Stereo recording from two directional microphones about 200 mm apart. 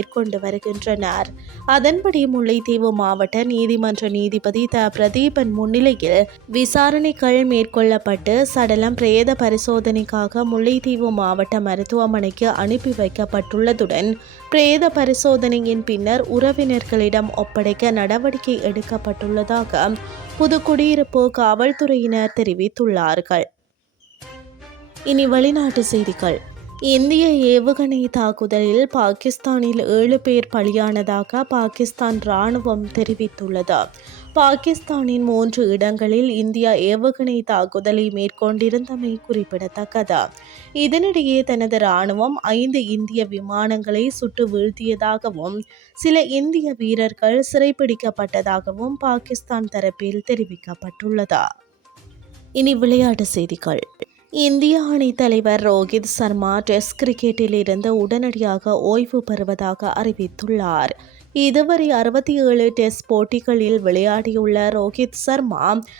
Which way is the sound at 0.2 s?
35° right (ahead or behind).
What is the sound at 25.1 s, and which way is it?
A woman's voice, 40° right (ahead or behind).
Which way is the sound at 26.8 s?
45° right (ahead or behind).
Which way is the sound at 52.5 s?
40° right (ahead or behind).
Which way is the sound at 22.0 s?
40° right (ahead or behind).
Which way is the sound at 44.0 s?
30° right (ahead or behind).